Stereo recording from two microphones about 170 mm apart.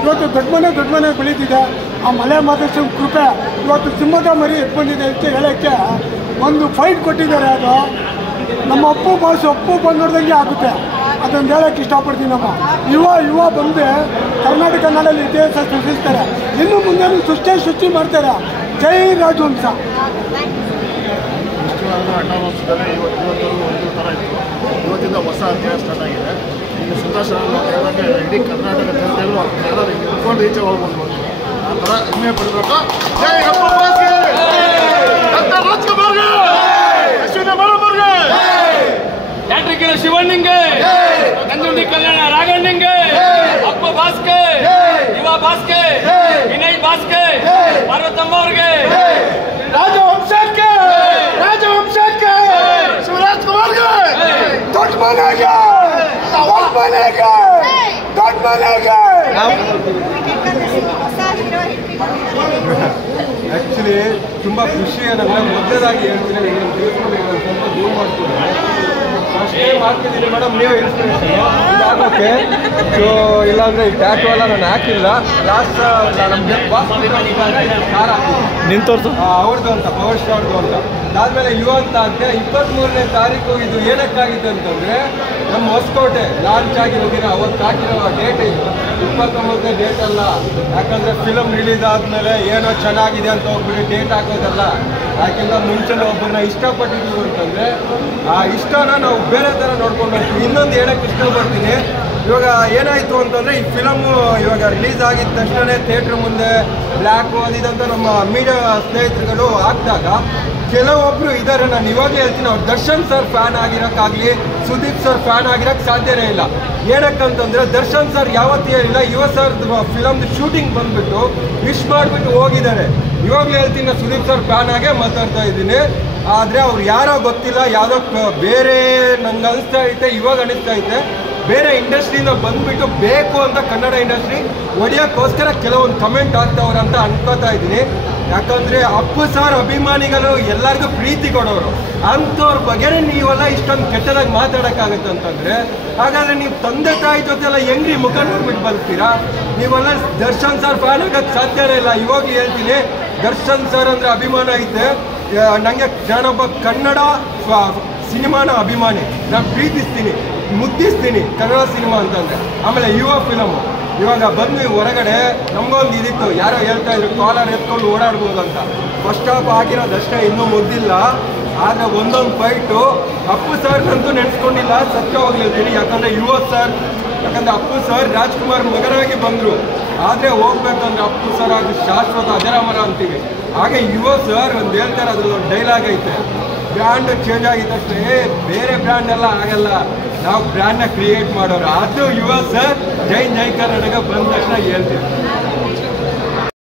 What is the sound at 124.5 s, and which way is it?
A man's voice, 15° right (ahead or behind).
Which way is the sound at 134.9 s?
15° right (ahead or behind).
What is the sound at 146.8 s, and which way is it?
Speech, 20° right (ahead or behind).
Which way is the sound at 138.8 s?
15° right (ahead or behind).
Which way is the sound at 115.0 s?
15° right (ahead or behind).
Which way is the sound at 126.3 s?
15° right (ahead or behind).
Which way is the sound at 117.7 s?
20° right (ahead or behind).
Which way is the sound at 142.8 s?
15° right (ahead or behind).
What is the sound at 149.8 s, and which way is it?
Speech, 15° right (ahead or behind).